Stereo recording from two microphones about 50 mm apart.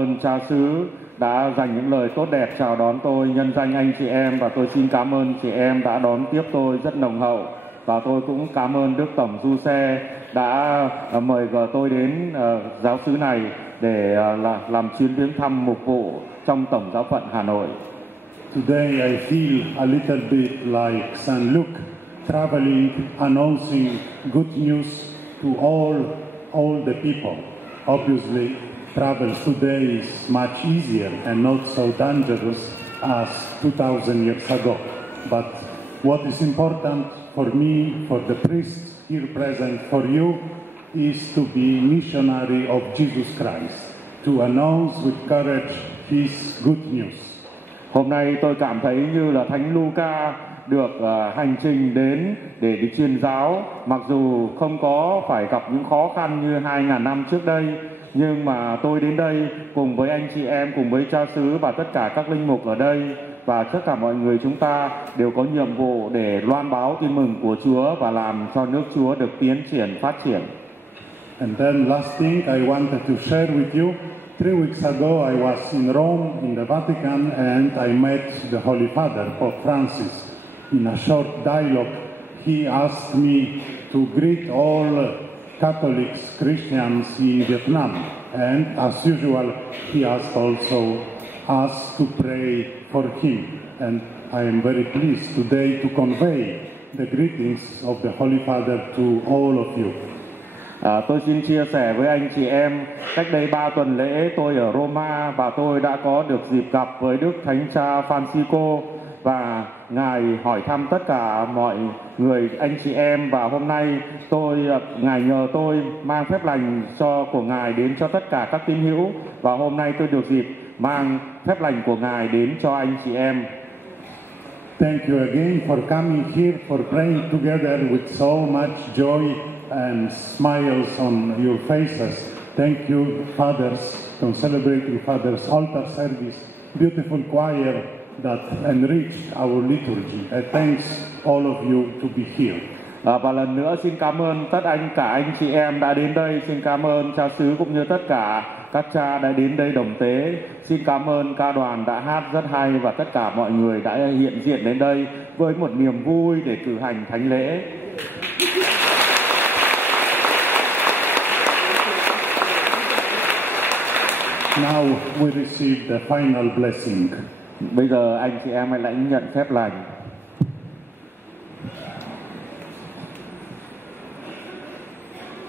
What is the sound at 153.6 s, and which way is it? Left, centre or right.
A man's voice, right.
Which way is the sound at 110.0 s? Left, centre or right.
Right.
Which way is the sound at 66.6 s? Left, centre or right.
Right.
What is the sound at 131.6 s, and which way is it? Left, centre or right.
A man's voice, right.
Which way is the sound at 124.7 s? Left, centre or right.
Right.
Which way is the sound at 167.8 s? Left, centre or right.
Right.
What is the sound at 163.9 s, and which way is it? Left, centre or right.
A man's voice, right.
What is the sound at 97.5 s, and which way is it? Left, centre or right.
A man's voice, right.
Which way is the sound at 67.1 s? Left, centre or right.
Right.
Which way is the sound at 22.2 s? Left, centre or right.
Right.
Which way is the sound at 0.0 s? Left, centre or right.
Right.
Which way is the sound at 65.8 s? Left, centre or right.
Right.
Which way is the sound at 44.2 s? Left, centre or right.
Right.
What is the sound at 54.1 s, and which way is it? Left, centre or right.
A man's voice, right.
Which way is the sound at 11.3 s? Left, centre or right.
Right.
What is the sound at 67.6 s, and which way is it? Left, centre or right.
A man's voice, right.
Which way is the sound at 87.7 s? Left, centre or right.
Right.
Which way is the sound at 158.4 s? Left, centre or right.
Right.